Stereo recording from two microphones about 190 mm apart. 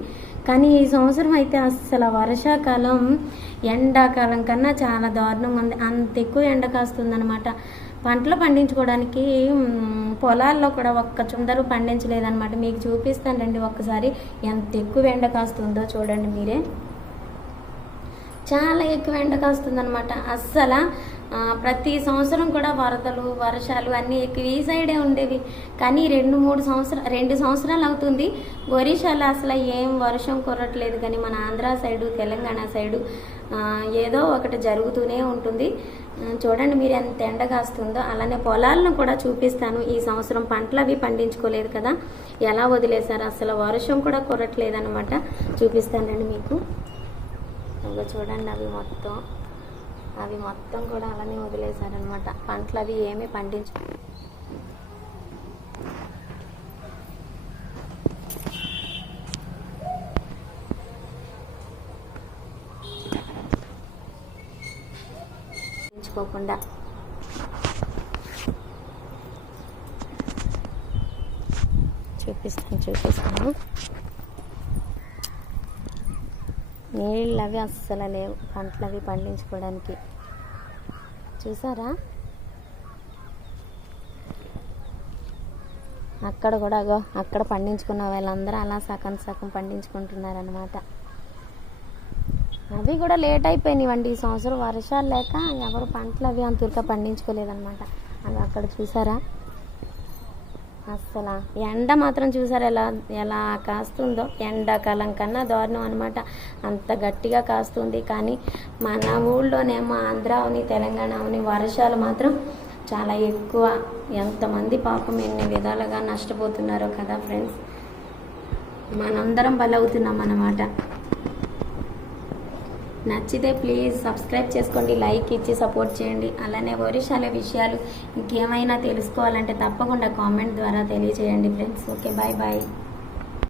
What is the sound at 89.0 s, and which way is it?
A woman's voice, 20° left (ahead or behind).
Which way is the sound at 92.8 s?
20° left (ahead or behind).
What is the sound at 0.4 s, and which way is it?
A woman's voice, 10° left (ahead or behind).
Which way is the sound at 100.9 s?
20° left (ahead or behind).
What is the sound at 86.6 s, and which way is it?
A woman's voice, 20° left (ahead or behind).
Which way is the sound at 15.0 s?
5° left (ahead or behind).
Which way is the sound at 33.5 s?
5° left (ahead or behind).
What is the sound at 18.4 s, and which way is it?
A woman's voice, 5° left (ahead or behind).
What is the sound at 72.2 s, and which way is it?
Speech, 10° left (ahead or behind).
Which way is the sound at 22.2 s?
5° left (ahead or behind).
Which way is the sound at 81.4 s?
20° left (ahead or behind).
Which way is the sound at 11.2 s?
5° left (ahead or behind).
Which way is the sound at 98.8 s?
20° left (ahead or behind).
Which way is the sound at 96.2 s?
20° left (ahead or behind).